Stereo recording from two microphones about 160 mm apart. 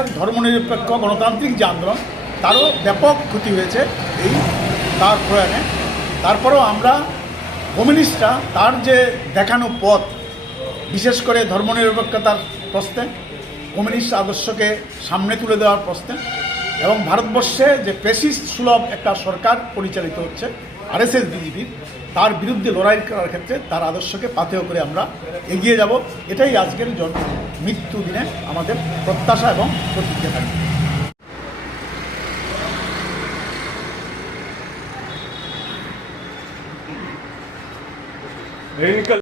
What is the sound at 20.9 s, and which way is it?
A man's voice, 10° right (ahead or behind).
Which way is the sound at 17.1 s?
10° right (ahead or behind).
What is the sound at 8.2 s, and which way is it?
A man's voice, 5° right (ahead or behind).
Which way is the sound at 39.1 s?
40° right (ahead or behind).